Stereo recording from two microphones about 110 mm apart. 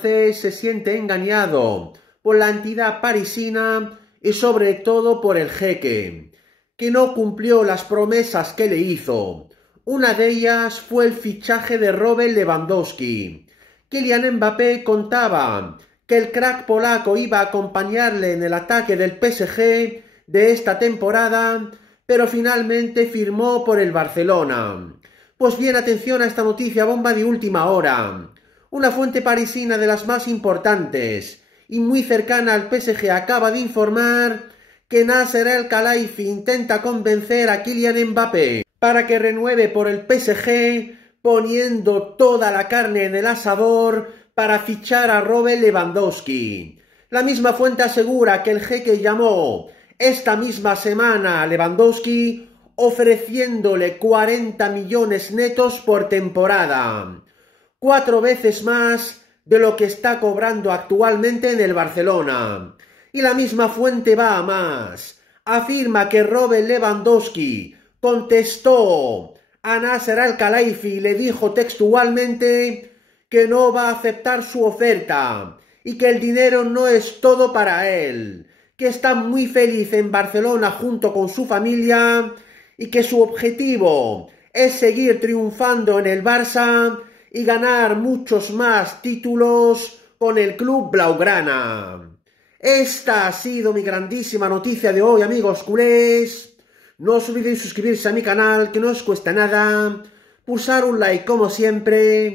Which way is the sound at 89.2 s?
40° right (ahead or behind).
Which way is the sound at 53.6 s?
35° right (ahead or behind).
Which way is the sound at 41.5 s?
40° right (ahead or behind).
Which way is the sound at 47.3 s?
40° right (ahead or behind).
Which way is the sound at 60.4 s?
35° right (ahead or behind).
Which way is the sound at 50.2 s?
35° right (ahead or behind).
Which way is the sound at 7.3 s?
40° right (ahead or behind).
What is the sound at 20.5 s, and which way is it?
Speech, 40° right (ahead or behind).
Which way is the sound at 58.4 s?
35° right (ahead or behind).